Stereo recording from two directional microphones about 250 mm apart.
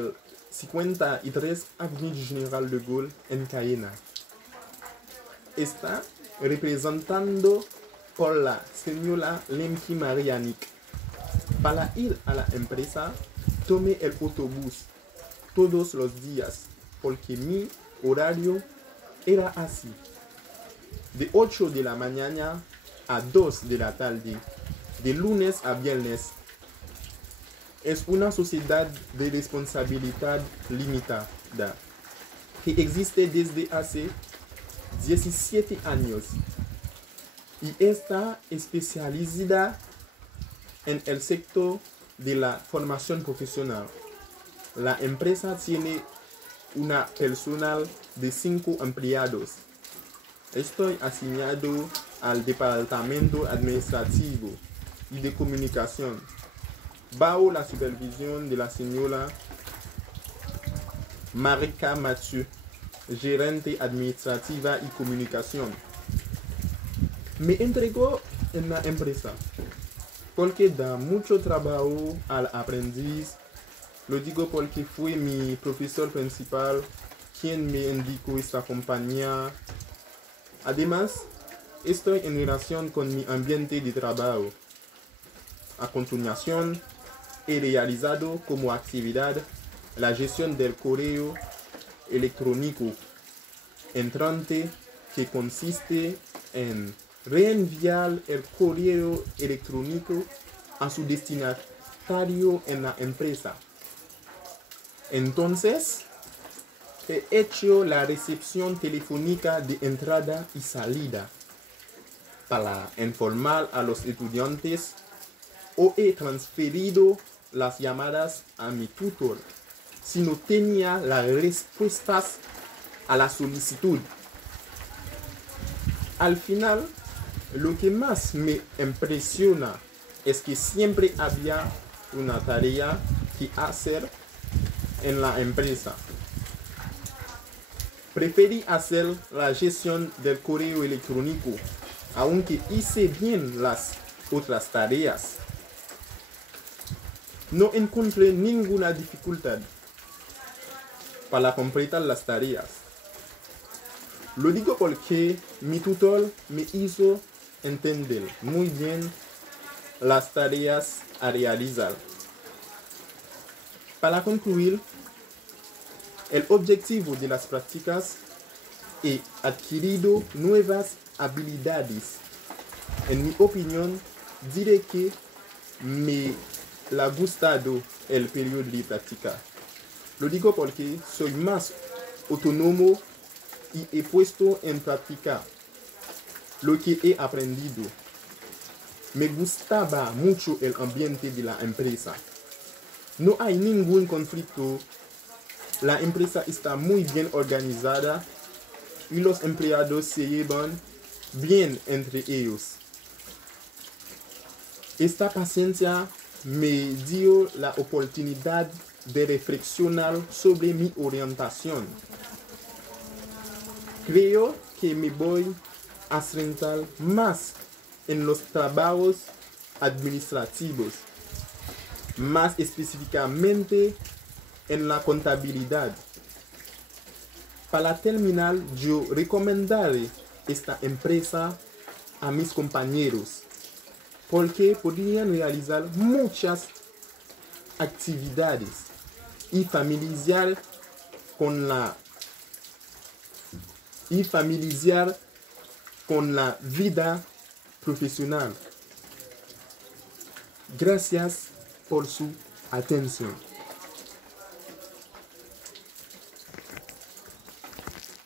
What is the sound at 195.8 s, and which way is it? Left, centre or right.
Speech, centre.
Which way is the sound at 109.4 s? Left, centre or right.
Centre.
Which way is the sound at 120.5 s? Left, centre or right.
Centre.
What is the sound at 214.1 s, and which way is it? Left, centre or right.
Speech, centre.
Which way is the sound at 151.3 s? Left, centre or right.
Centre.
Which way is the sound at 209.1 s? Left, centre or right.
Centre.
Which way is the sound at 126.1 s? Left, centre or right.
Centre.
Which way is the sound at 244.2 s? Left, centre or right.
Centre.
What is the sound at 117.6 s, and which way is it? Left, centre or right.
Speech, centre.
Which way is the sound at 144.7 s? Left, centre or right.
Centre.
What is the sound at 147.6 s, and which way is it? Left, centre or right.
Speech, centre.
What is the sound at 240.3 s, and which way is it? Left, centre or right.
Speech, centre.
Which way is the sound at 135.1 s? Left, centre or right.
Centre.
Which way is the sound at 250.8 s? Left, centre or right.
Centre.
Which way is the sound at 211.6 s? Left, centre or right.
Centre.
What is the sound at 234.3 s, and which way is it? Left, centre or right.
Speech, centre.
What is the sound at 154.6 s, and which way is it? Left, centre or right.
Speech, centre.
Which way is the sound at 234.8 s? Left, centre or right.
Centre.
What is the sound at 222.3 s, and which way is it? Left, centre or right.
Speech, centre.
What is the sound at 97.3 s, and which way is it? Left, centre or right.
Speech, centre.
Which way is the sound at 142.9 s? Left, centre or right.
Centre.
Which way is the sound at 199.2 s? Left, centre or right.
Centre.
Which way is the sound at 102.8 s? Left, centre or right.
Centre.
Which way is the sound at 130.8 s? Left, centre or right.
Centre.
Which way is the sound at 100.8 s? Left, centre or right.
Centre.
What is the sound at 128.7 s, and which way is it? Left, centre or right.
Speech, centre.